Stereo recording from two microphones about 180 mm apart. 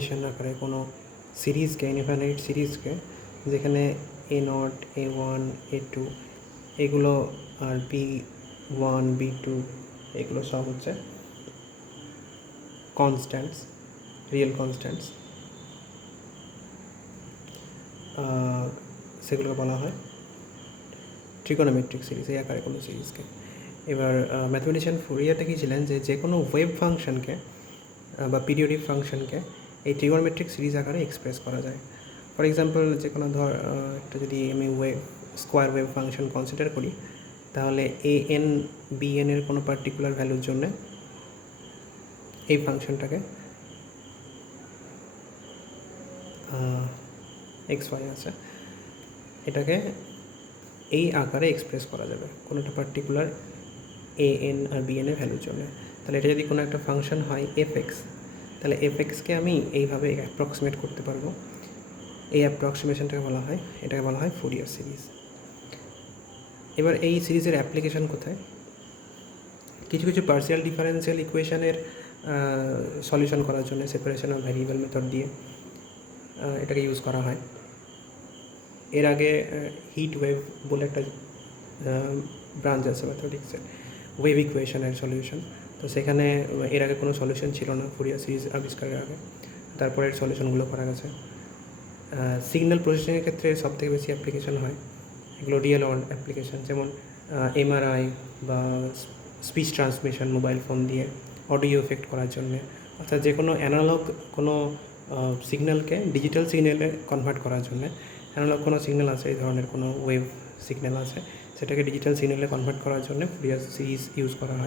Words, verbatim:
আকারে কোনো সিরিজকে ইনফাইনাইট সিরিজকে যেখানে এ not a one A two এগুলো আর বি ওয়ান বি টু এগুলো সব হচ্ছে কনস্ট্যান্টস, রিয়েল কনস্ট্যান্টস, সেগুলোকে বলা হয় ট্রিগোনোমেট্রিক সিরিজ, এই আকারে কোনো সিরিজকে। এবার ম্যাথমেটিশিয়ান ফুরিয়ারটা কী ছিলেন যে যে কোনো ওয়েভ ফাংশনকে বা পিরিয়ডিক ফাংশনকে এই ট্রিগোনোমেট্রিক সিরিজ আকারে এক্সপ্রেস করা যায়। ফর এক্সাম্পল যে কোনো ধর একটা যদি আমি wave square wave function consider করি, তাহলে এ এন বি এন এর কোনো পার্টিকুলার ভ্যালুর জন্য এই ফাংশনটাকে এক্স ওয়াই আছে, এটাকে এই আকারে এক্সপ্রেস করা যাবে কোনো একটা particular A N R B N এর ভ্যালুর জন্য। তাহলে এটা যদি কোনো একটা ফাংশন হয় এফ এক্স, তাহলে এফ এক্সকে আমি এইভাবে অ্যাপ্রক্সিমেট করতে পারবো। এই অ্যাপ্রক্সিমেশনটাকে বলা হয় এটাকে বলা হয় ফুরিয়ার সিরিজ। এবার এই সিরিজের অ্যাপ্লিকেশন কোথায়? কিছু কিছু পার্সিয়াল ডিফারেন্সিয়াল ইকুয়েশনের সলিউশন করার জন্য সেপারেশন অফ ভ্যারিয়েবল মেথড দিয়ে এটাকে ইউজ করা হয়। এর আগে হিট ওয়েভ বলে একটা ব্রাঞ্চ আছে ম্যাথমেটিক্সের, ওয়েভ ইকুয়েশনের সলিউশন, তো সেখানে এর আগে কোনো সলিউশন ছিল না ফুরিয়ার সিরিজ আবিষ্কারের আগে, তারপরে এর সলিউশনগুলো করা গেছে। সিগন্যাল প্রসেসিংয়ের ক্ষেত্রে সবথেকে বেশি অ্যাপ্লিকেশন হয় এগুলো রিয়েল ওয়ার্ল্ড অ্যাপ্লিকেশন, যেমন এমআরআই বা স্পিচ ট্রান্সমিশন মোবাইল ফোন দিয়ে অডিও এফেক্ট করার জন্যে, অর্থাৎ যে কোনো অ্যানালগ কোনো সিগন্যালকে ডিজিটাল সিগন্যালে কনভার্ট করার জন্যে। অ্যানালগ কোনো সিগন্যাল আছে, এই ধরনের কোনো ওয়েভ সিগন্যাল আছে, সেটাকে ডিজিটাল সিগন্যালে কনভার্ট করার জন্য ফুরিয়ার সিরিজ ইউজ করা হয়।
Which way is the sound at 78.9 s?
50° left (ahead or behind).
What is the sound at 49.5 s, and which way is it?
Speech, 50° left (ahead or behind).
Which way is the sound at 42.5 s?
55° left (ahead or behind).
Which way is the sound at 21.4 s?
50° left (ahead or behind).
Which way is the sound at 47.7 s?
50° left (ahead or behind).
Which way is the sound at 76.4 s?
55° left (ahead or behind).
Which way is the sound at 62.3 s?
55° left (ahead or behind).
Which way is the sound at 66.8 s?
55° left (ahead or behind).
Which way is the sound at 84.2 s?
50° left (ahead or behind).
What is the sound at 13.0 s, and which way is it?
Speech, 50° left (ahead or behind).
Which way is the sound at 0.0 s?
45° left (ahead or behind).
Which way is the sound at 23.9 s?
45° left (ahead or behind).